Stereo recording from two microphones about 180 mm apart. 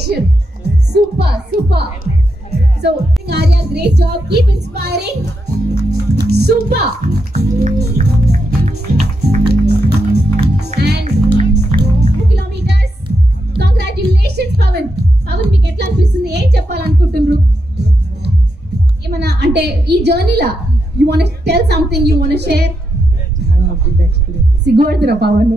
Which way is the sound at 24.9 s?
60° right (ahead or behind).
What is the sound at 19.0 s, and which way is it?
A woman's voice, 65° right (ahead or behind).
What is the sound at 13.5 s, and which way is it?
Music, 65° right (ahead or behind).